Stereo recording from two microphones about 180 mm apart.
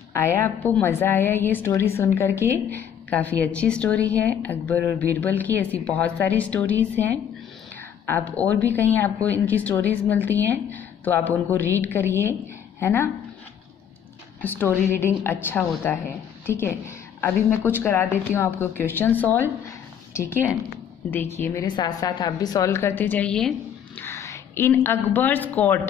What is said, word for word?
आया आपको मज़ा आया ये स्टोरी सुन करके? काफ़ी अच्छी स्टोरी है। अकबर और बीरबल की ऐसी बहुत सारी स्टोरीज़ हैं। आप और भी कहीं आपको इनकी स्टोरीज़ मिलती हैं तो आप उनको रीड करिए, है ना। स्टोरी रीडिंग अच्छा होता है, ठीक है। अभी मैं कुछ करा देती हूँ आपको क्वेश्चन सॉल्व, ठीक है। देखिए मेरे साथ साथ आप भी सॉल्व करते जाइए। इन अकबर्स कोर्ट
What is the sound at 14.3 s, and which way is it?
A woman's voice, 10° left (ahead or behind).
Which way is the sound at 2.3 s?
15° right (ahead or behind).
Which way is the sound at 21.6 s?
25° left (ahead or behind).